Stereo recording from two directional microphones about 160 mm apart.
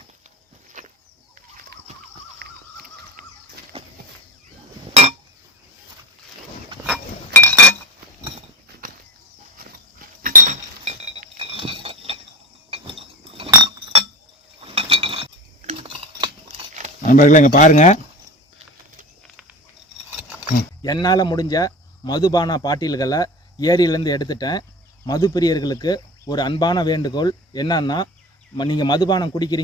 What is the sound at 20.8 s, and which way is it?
Speech, 25° left (ahead or behind).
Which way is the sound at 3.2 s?
65° right (ahead or behind).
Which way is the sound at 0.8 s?
55° right (ahead or behind).